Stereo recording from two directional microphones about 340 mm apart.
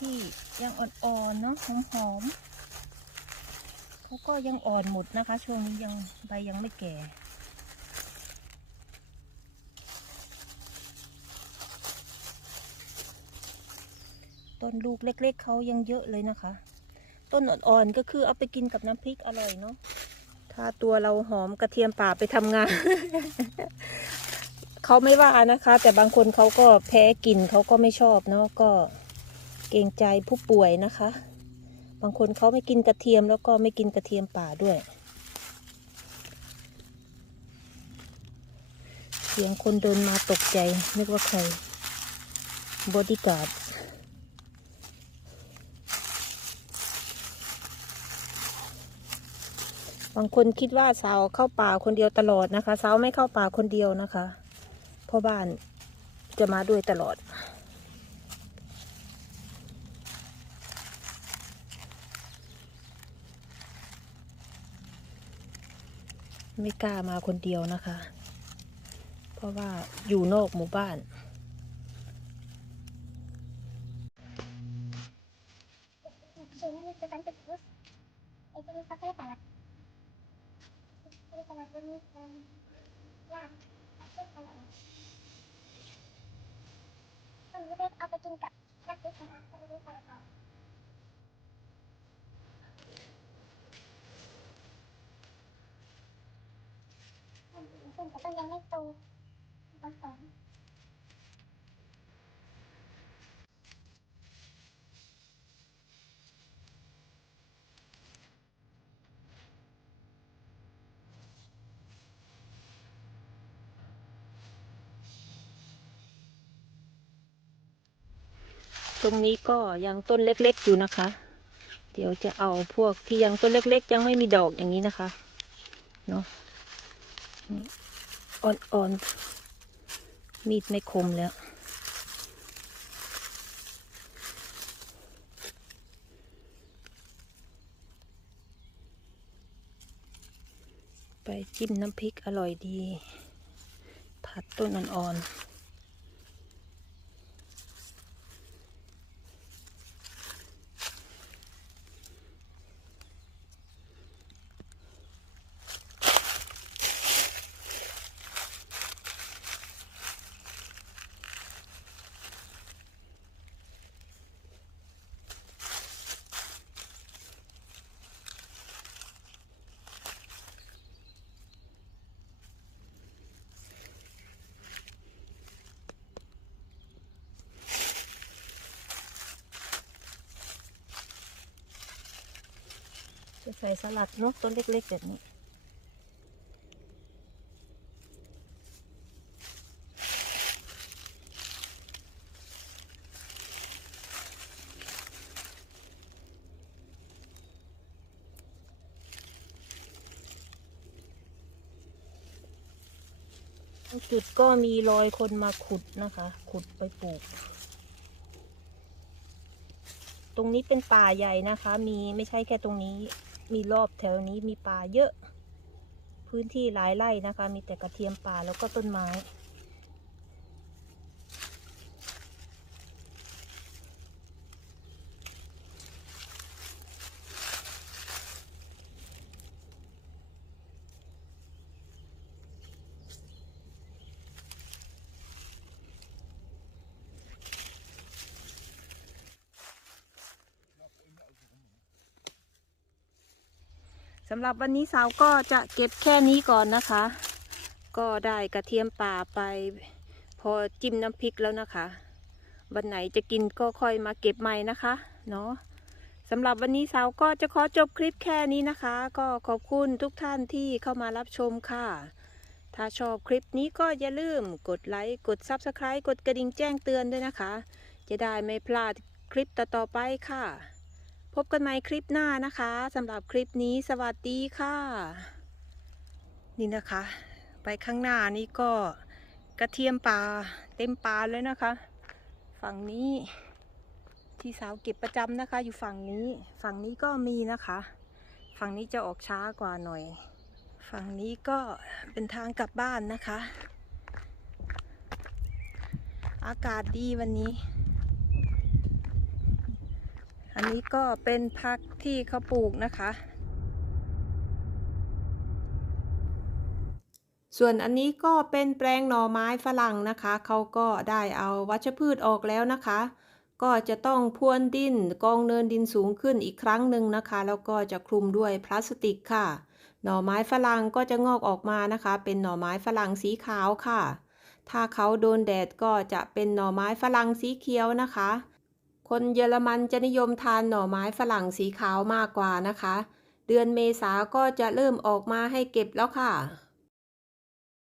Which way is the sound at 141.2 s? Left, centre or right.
Centre.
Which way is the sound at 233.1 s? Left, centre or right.
Centre.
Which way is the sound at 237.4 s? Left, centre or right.
Right.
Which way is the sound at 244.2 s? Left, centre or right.
Centre.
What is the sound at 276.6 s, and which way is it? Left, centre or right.
A woman's voice, centre.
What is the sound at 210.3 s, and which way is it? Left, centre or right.
Speech, centre.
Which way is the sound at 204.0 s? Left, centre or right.
Centre.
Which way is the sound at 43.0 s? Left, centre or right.
Centre.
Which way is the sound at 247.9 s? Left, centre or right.
Centre.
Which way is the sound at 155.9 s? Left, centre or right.
Centre.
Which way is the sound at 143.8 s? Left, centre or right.
Centre.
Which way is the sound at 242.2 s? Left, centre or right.
Left.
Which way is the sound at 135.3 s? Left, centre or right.
Centre.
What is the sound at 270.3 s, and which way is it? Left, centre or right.
Speech, centre.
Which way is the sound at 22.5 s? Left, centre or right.
Centre.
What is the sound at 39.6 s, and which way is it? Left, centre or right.
Speech, centre.